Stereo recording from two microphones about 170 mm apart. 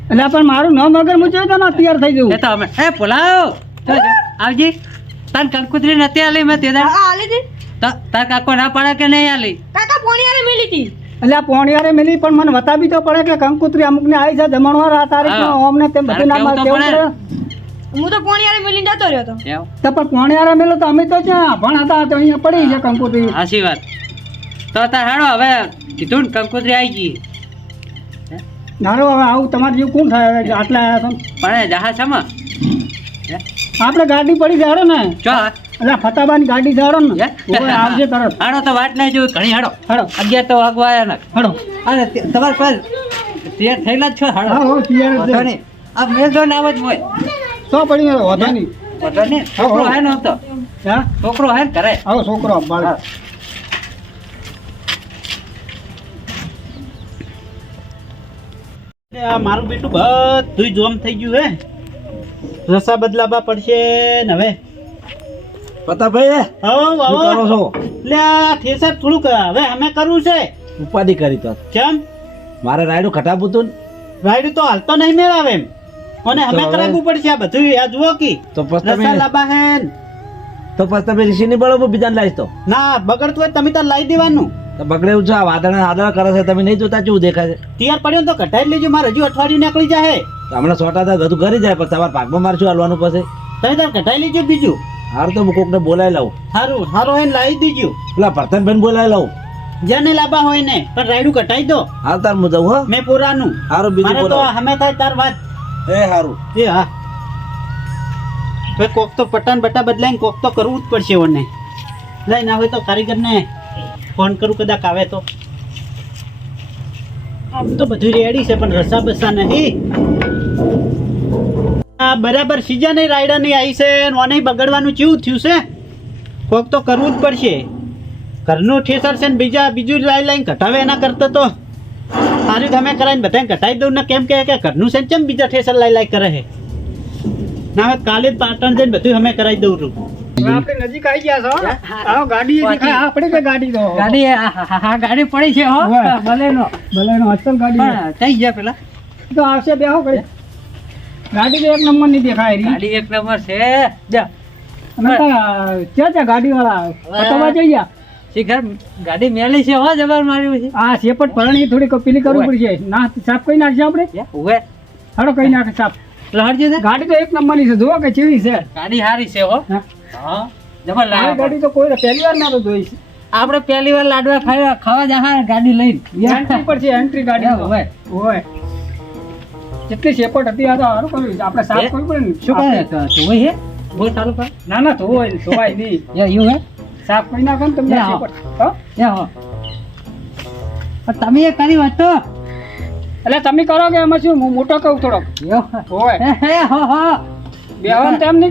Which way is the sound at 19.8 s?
15° left (ahead or behind).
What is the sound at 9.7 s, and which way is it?
A woman's voice, 25° right (ahead or behind).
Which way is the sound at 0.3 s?
5° left (ahead or behind).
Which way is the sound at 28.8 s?
15° left (ahead or behind).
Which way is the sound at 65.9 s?
25° right (ahead or behind).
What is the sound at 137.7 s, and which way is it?
Speech, 10° right (ahead or behind).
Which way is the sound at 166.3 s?
10° right (ahead or behind).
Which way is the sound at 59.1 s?
Centre (ahead or behind).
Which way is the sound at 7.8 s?
5° left (ahead or behind).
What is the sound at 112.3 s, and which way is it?
Speech, 15° left (ahead or behind).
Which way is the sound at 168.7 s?
5° left (ahead or behind).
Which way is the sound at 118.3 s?
5° right (ahead or behind).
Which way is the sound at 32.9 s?
90° right.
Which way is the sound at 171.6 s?
10° right (ahead or behind).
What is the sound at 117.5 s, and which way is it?
Speech, 5° left (ahead or behind).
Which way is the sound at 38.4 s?
Centre (ahead or behind).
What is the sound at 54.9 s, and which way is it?
Wood, centre (ahead or behind).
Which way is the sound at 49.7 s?
10° right (ahead or behind).